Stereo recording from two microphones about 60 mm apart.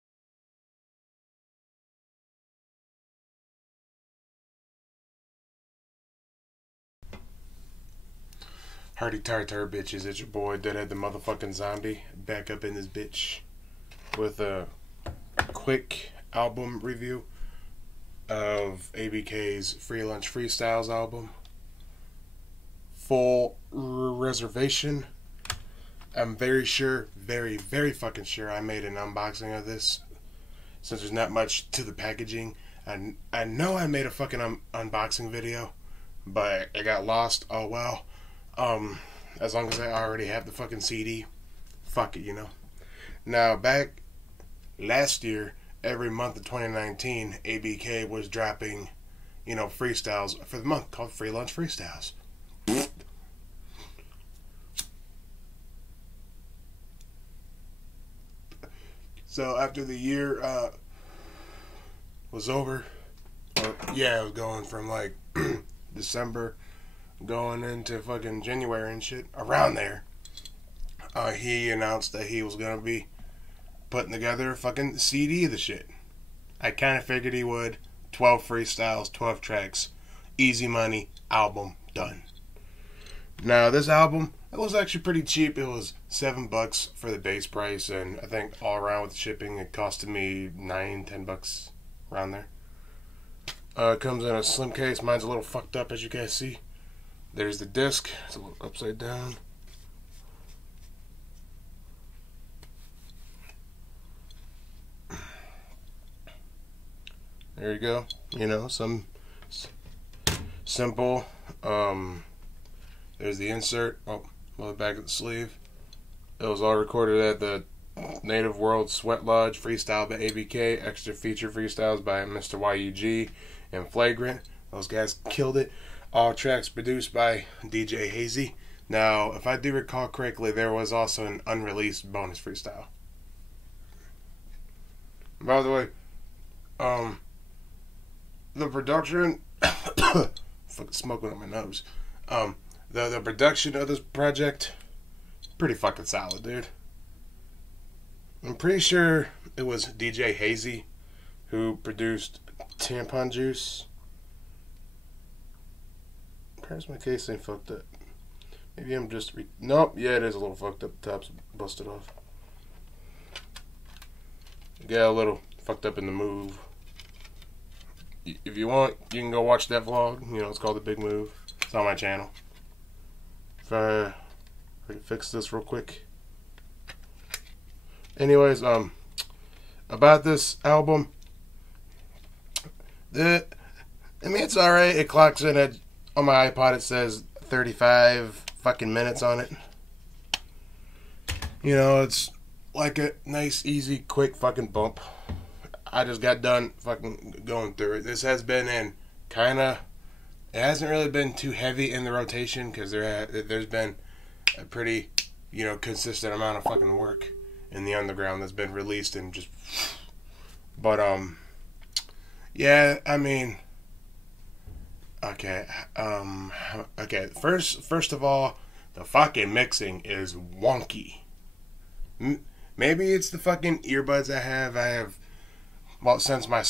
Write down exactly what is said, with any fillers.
Hardy Tartar bitches, it's your boy Deadhead the motherfucking zombie, back up in this bitch with a quick album review of A B K's Free Lunch Freestyles album, Full Reservation. I'm very sure, very, very fucking sure I made an unboxing of this, since there's not much to the packaging. I, I know I made a fucking un unboxing video, but it got lost. Oh well. Um, as long as I already have the fucking C D, fuck it, you know. Now, back last year, every month of twenty nineteen, A B K was dropping, you know, freestyles for the month called Free Lunch Freestyles. So after the year uh, was over, or, yeah, it was going from like December going into fucking January and shit, around there, uh, he announced that he was gonna be putting together a fucking C D of the shit. I kind of figured he would. twelve freestyles, twelve tracks, easy money, album, done. Now this album, it was actually pretty cheap. It was seven bucks for the base price, and I think all around with shipping it costed me nine, ten bucks, around there. Uh, it comes in a slim case. Mine's a little fucked up, as you guys see. There's the disc. It's a little upside down. There you go. You know, some simple. Um, there's the insert. Oh, on the back of the sleeve. It was all recorded at the Native World Sweat Lodge. Freestyle by A B K. Extra feature freestyles by Mister Y U G and Flagrant. Those guys killed it. All tracks produced by D J Hazy. Now, if I do recall correctly, there was also an unreleased bonus freestyle. By the way, um, the production, fucking smoking on my nose. Um, the the production of this project, pretty fucking solid, dude. I'm pretty sure it was D J Hazy who produced Tampon Juice. Perhaps my case ain't fucked up. Maybe I'm just re nope, yeah, it is a little fucked up. The top's busted off. Got a little fucked up in the move. If you want, you can go watch that vlog. You know, it's called The Big Move. It's on my channel. If I, if I can fix this real quick. Anyways, um, about this album, the, I mean, it's alright. It clocks in at, on my iPod, it says thirty-five fucking minutes on it. You know, it's like a nice, easy, quick fucking bump. I just got done fucking going through it. This has been in kind of, it hasn't really been too heavy in the rotation because there there's been a pretty, you know, consistent amount of fucking work in the underground that's been released and just, but um, yeah, I mean. Okay, um, okay, first, first of all, the fucking mixing is wonky. M maybe it's the fucking earbuds I have. I have, well, since my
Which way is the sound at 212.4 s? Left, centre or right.
Centre.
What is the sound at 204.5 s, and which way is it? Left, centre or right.
A man's voice, centre.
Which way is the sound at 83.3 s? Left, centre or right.
Centre.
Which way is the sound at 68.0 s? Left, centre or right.
Centre.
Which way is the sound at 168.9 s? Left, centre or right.
Centre.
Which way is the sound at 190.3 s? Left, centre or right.
Centre.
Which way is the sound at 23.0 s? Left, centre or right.
Centre.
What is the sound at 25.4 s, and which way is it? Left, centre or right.
Computer keyboard, left.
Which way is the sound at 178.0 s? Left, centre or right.
Centre.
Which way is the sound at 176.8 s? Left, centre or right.
Centre.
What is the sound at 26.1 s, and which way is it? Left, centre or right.
Speech, centre.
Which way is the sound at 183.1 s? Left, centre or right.
Centre.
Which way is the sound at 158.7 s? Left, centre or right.
Centre.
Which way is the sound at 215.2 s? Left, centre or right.
Centre.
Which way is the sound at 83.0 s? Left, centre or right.
Centre.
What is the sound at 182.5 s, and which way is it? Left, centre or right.
Tick-tock, centre.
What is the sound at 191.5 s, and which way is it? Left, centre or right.
Speech, centre.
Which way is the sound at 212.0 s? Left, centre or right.
Centre.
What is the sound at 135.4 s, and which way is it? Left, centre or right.
Speech, centre.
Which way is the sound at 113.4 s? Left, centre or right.
Centre.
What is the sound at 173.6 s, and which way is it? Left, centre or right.
Speech, centre.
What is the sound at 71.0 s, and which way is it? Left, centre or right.
Speech, centre.